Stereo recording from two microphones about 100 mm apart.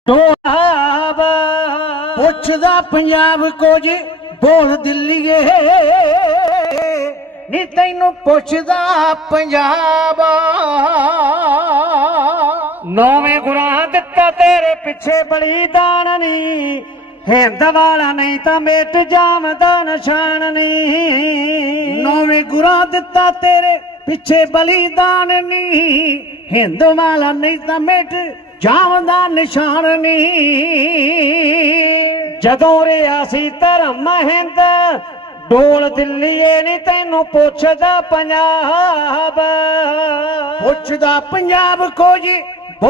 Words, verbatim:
ਪੁੱਛਦਾ ਪੰਜਾਬ ਕੁਝ ਬੋਲ ਦਿੱਲੀਏ ਨੀ ਤੈਨੂੰ ਪੁੱਛਦਾ ਪੰਜਾਬ ਨੌਵੇਂ ਗੁਰਾਂ ਦਿੱਤਾ ਤੇਰੇ ਪਿੱਛੇ ਬਲੀਦਾਨ ਨੀ ਹਿੰਦ ਵਾਲਾ ਨਹੀਂ ਤਾਂ ਮੇਟ ਜਾਮਦਾ ਨਿਸ਼ਾਨ ਨੀ ਨੌਵੇਂ ਗੁਰਾਂ ਦਿੱਤਾ ਤੇਰੇ ਪਿੱਛੇ ਬਲੀਦਾਨ ਨੀ ਹਿੰਦ ਵਾਲਾ ਨਹੀਂ ਤਾਂ ਮੇਟ ਜਾਮਦਾ ਨਿਸ਼ਾਨ ਨੀ ਜਦੋਂ ਰਿਆ ਸੀ ਧਰਮ ਹਿੰਦ ਡੋਲ ਦਿੱਲੀਏ ਨੀ ਤੈਨੂੰ ਪੁੱਛਦਾ ਪੰਜਾਬ ਪੁੱਛਦਾ ਪੰਜਾਬ ਕੁਝ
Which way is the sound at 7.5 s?
15° left (ahead or behind).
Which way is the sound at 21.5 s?
55° left (ahead or behind).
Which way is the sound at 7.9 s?
5° left (ahead or behind).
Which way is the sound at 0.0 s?
60° left (ahead or behind).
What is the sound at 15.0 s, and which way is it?
A man's voice, 35° left (ahead or behind).